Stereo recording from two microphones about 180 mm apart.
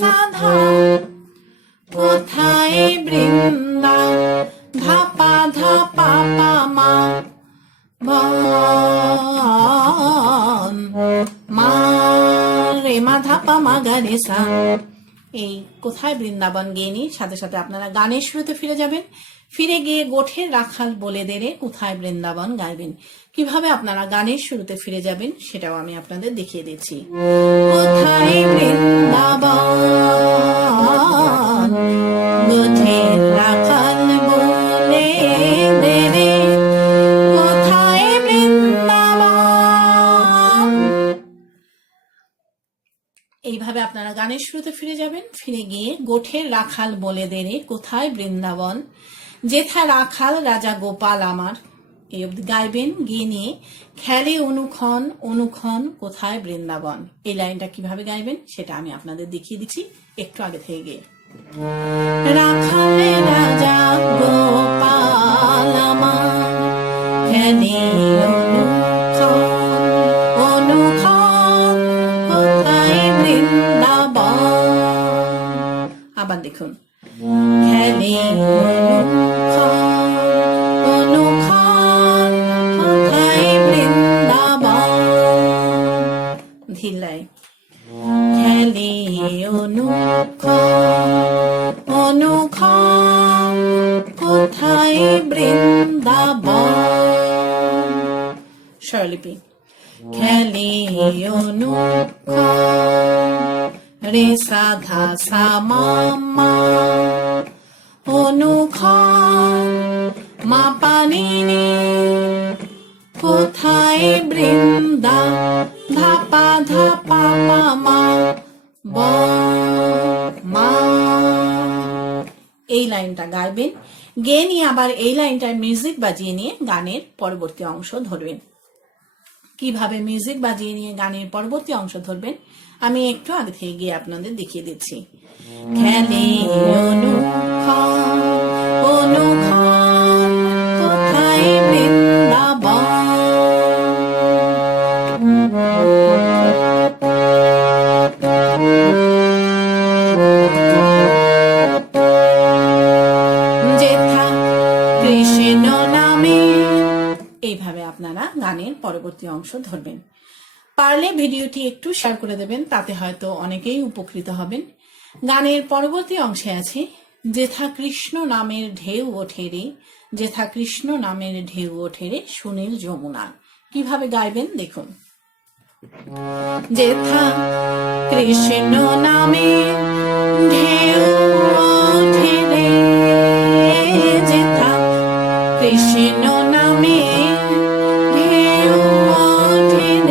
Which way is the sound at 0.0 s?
35° right (ahead or behind).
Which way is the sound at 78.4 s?
25° right (ahead or behind).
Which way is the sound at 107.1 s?
25° right (ahead or behind).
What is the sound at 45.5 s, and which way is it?
Speech, 40° right (ahead or behind).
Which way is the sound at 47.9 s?
35° right (ahead or behind).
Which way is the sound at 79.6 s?
40° right (ahead or behind).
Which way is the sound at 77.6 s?
40° right (ahead or behind).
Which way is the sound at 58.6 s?
35° right (ahead or behind).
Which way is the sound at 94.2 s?
35° right (ahead or behind).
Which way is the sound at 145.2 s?
15° right (ahead or behind).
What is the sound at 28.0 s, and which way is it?
Speech, 40° right (ahead or behind).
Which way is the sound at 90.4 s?
40° right (ahead or behind).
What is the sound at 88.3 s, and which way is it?
Music, 35° right (ahead or behind).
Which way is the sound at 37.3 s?
40° right (ahead or behind).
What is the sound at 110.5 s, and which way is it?
Music, 35° right (ahead or behind).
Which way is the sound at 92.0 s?
35° right (ahead or behind).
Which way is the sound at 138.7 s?
35° right (ahead or behind).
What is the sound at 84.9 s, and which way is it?
Music, 20° right (ahead or behind).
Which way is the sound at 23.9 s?
40° right (ahead or behind).